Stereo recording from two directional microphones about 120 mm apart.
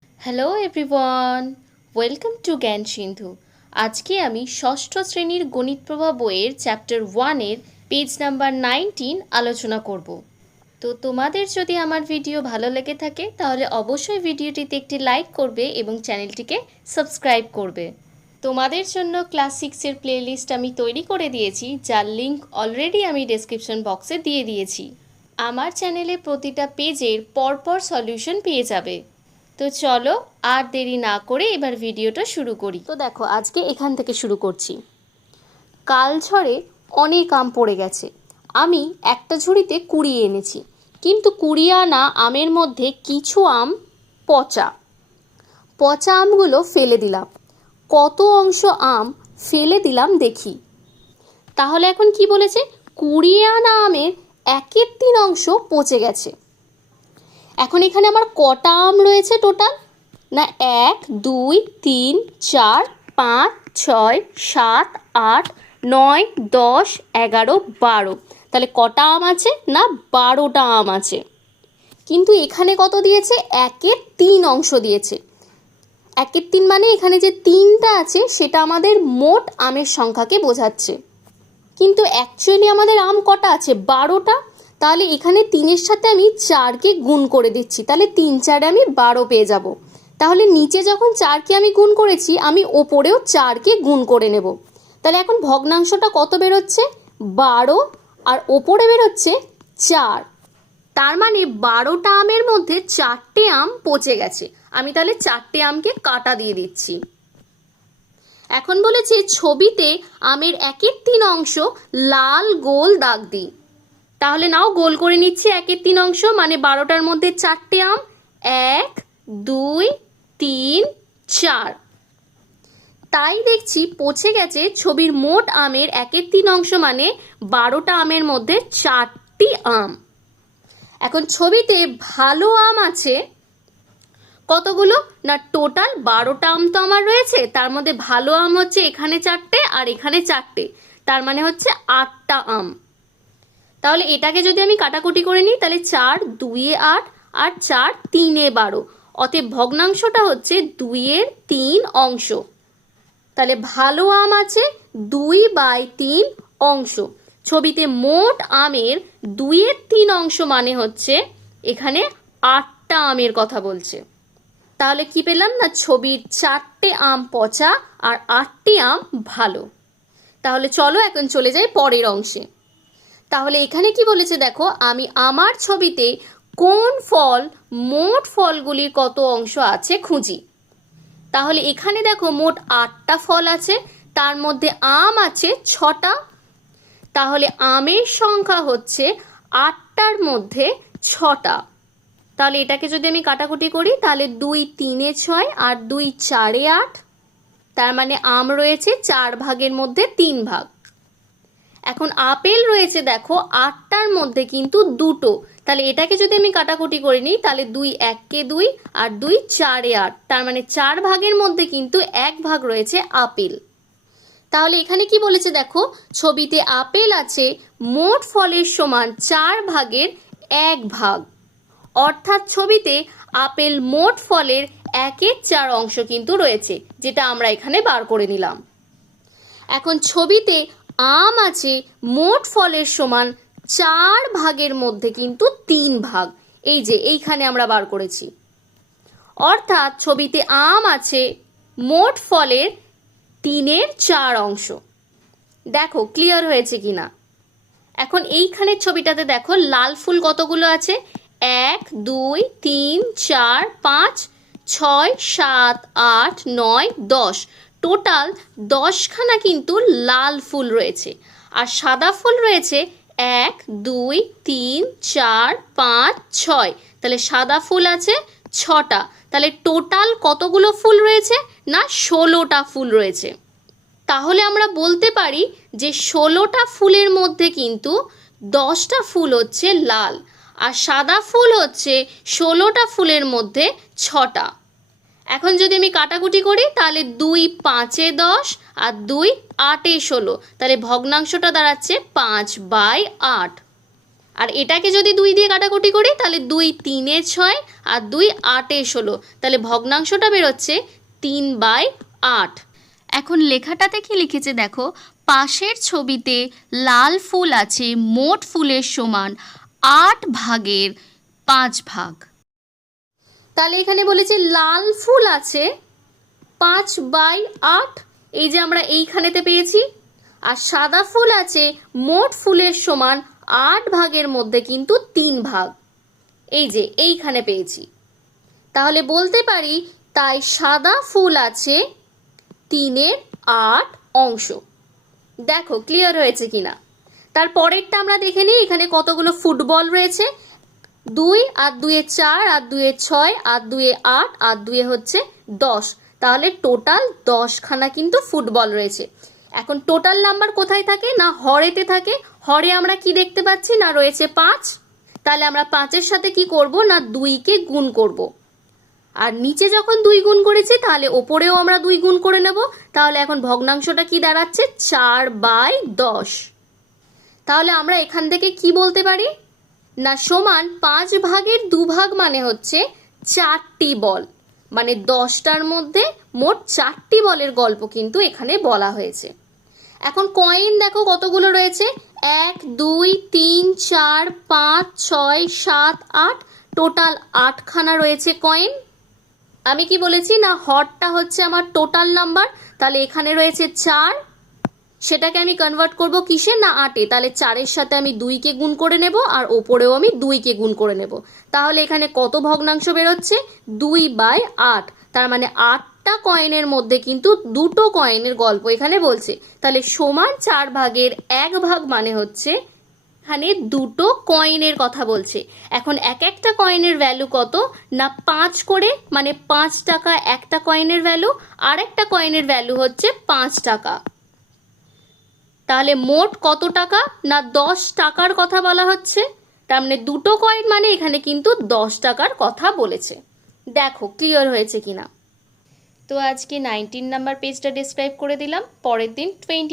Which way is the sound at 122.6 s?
25° right (ahead or behind).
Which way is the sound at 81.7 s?
25° left (ahead or behind).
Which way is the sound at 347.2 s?
20° right (ahead or behind).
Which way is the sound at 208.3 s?
20° right (ahead or behind).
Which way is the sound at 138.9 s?
15° right (ahead or behind).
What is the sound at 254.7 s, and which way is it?
A woman's voice, 5° right (ahead or behind).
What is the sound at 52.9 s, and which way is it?
A child's voice, 20° left (ahead or behind).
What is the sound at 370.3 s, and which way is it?
A woman's voice, 20° right (ahead or behind).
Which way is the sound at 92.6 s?
30° left (ahead or behind).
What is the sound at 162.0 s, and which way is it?
A woman's voice, 15° right (ahead or behind).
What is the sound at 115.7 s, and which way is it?
A woman's voice, 15° right (ahead or behind).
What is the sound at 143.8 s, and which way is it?
A woman's voice, 15° right (ahead or behind).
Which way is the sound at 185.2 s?
15° right (ahead or behind).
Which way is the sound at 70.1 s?
20° left (ahead or behind).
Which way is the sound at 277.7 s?
5° right (ahead or behind).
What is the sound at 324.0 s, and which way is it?
A woman's voice, 20° right (ahead or behind).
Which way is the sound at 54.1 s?
35° left (ahead or behind).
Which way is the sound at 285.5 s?
5° right (ahead or behind).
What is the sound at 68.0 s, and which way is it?
A child's voice, 20° left (ahead or behind).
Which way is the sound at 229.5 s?
30° right (ahead or behind).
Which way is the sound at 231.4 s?
30° right (ahead or behind).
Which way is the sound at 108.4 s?
30° right (ahead or behind).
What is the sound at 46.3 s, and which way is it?
A child's voice, 25° left (ahead or behind).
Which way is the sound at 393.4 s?
25° right (ahead or behind).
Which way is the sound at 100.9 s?
20° right (ahead or behind).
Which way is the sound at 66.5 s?
15° right (ahead or behind).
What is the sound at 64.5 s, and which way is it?
A child's voice, 25° left (ahead or behind).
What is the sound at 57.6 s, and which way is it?
A child's voice, 30° left (ahead or behind).